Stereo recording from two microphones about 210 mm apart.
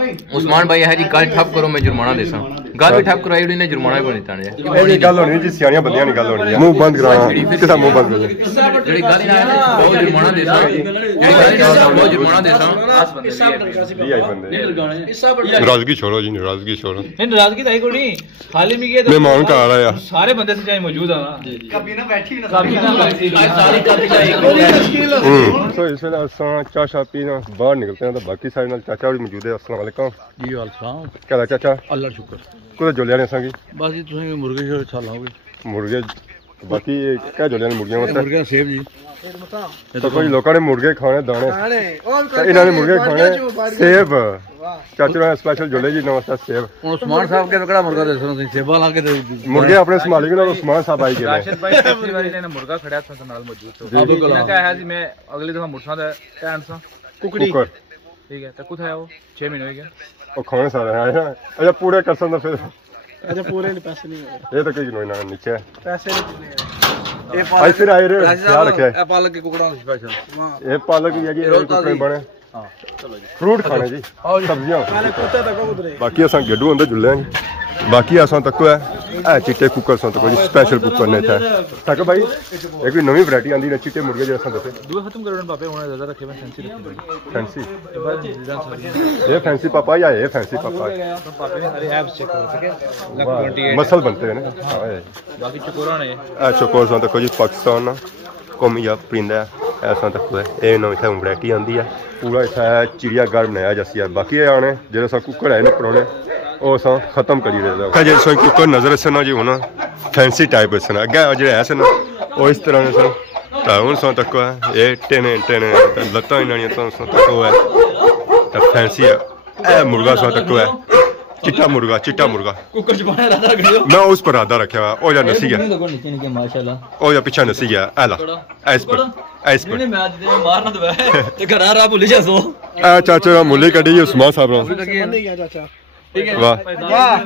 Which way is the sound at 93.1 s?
50° right (ahead or behind).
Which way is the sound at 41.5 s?
25° right (ahead or behind).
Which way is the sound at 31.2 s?
10° right (ahead or behind).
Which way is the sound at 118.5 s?
5° right (ahead or behind).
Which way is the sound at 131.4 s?
50° right (ahead or behind).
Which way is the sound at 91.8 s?
30° right (ahead or behind).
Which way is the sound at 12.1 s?
55° left (ahead or behind).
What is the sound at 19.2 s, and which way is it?
Speech, 30° left (ahead or behind).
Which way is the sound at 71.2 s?
50° left (ahead or behind).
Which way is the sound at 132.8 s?
10° right (ahead or behind).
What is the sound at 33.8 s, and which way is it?
Speech, 35° right (ahead or behind).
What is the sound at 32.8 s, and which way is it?
Speech, 15° right (ahead or behind).